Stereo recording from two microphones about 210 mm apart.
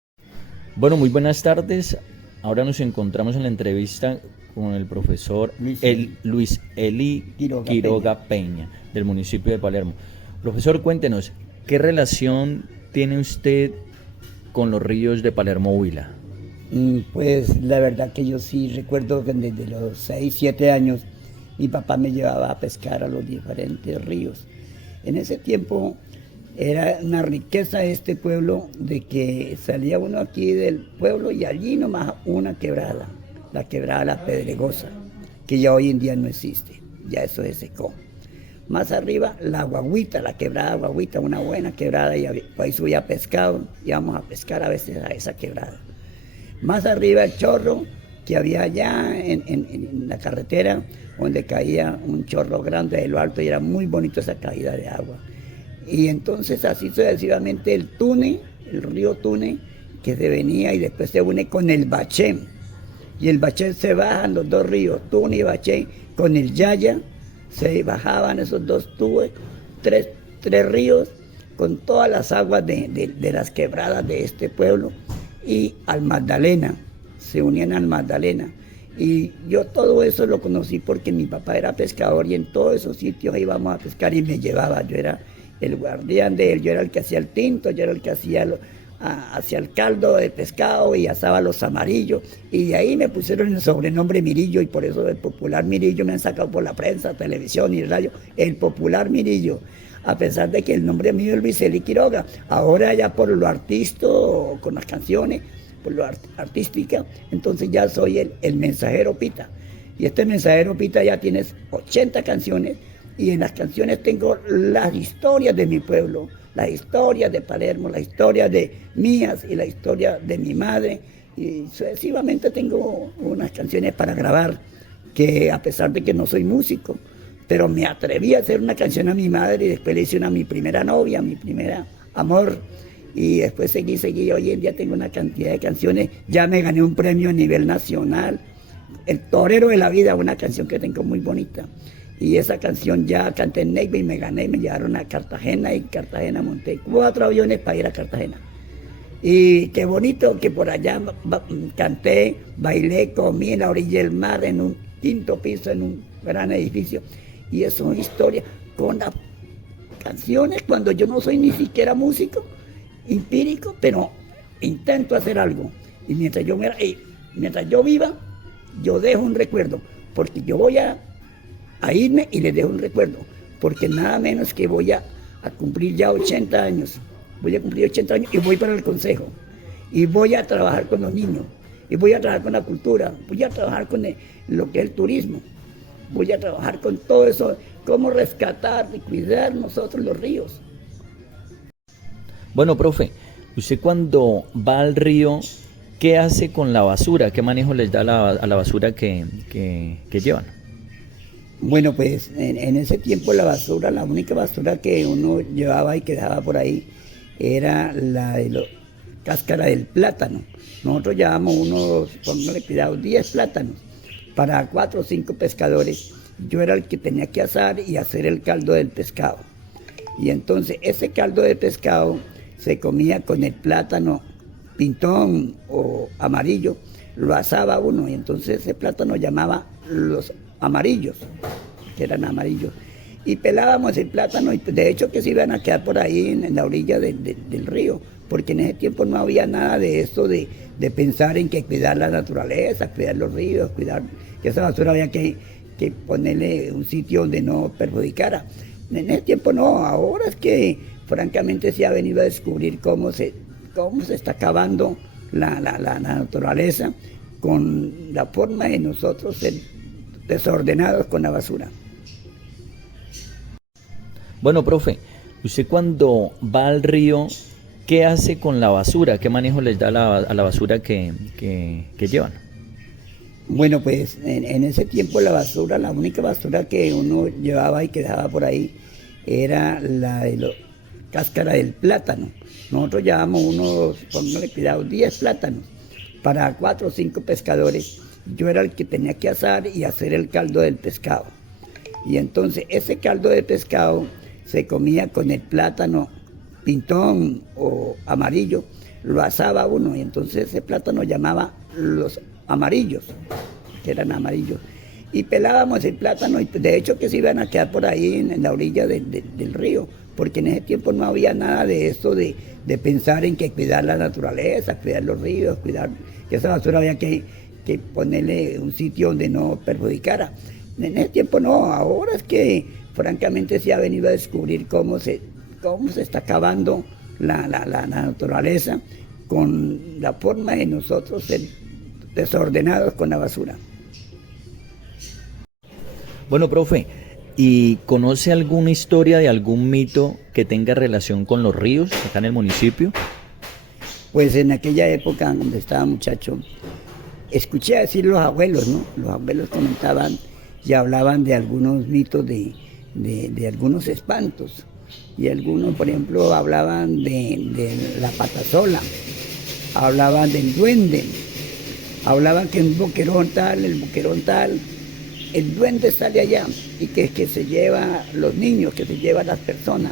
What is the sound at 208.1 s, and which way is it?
Speech, 40° right (ahead or behind).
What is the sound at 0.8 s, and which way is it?
Speech, 25° right (ahead or behind).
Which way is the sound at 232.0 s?
45° right (ahead or behind).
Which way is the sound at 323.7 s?
45° right (ahead or behind).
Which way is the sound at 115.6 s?
45° right (ahead or behind).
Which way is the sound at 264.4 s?
25° right (ahead or behind).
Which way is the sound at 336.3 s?
40° right (ahead or behind).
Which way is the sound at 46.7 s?
45° right (ahead or behind).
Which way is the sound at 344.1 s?
40° right (ahead or behind).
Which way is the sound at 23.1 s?
35° right (ahead or behind).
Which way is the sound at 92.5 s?
45° right (ahead or behind).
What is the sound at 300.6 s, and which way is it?
Speech, 45° right (ahead or behind).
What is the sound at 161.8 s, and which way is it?
Speech, 50° right (ahead or behind).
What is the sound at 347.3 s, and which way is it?
Speech, 45° right (ahead or behind).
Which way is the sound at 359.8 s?
45° right (ahead or behind).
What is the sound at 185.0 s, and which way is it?
Speech, 45° right (ahead or behind).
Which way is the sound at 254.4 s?
50° right (ahead or behind).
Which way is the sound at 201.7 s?
35° right (ahead or behind).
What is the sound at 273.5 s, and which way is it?
Speech, 35° right (ahead or behind).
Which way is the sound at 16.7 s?
25° right (ahead or behind).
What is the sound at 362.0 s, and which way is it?
Speech, 45° right (ahead or behind).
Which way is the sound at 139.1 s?
45° right (ahead or behind).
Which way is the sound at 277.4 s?
40° right (ahead or behind).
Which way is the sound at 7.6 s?
30° right (ahead or behind).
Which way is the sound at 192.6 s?
25° right (ahead or behind).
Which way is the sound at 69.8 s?
45° right (ahead or behind).